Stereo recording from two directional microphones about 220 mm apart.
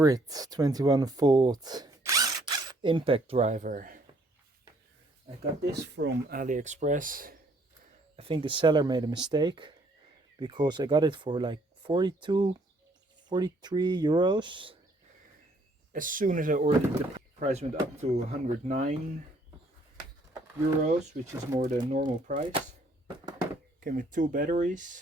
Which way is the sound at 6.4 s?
35° right (ahead or behind).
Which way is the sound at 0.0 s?
15° right (ahead or behind).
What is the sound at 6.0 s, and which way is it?
Speech, 55° right (ahead or behind).